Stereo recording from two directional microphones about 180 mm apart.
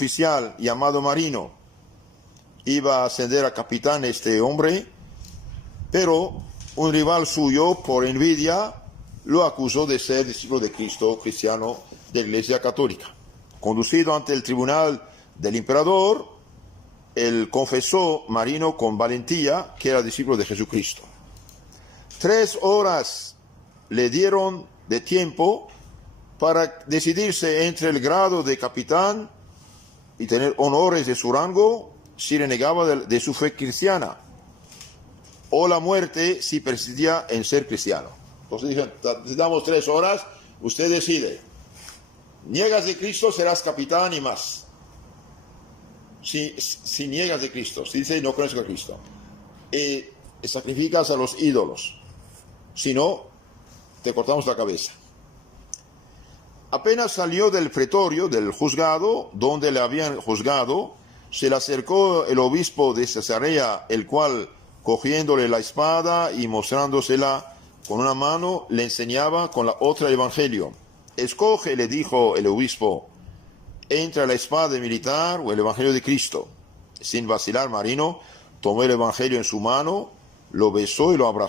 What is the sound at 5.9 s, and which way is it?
Speech, 20° left (ahead or behind).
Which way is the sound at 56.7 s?
25° left (ahead or behind).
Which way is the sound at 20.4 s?
30° left (ahead or behind).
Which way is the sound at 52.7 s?
25° left (ahead or behind).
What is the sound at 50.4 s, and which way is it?
Speech, 25° left (ahead or behind).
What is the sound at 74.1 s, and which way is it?
Speech, 20° left (ahead or behind).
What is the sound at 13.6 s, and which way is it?
Speech, 15° left (ahead or behind).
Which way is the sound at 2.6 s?
20° left (ahead or behind).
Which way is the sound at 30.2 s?
20° left (ahead or behind).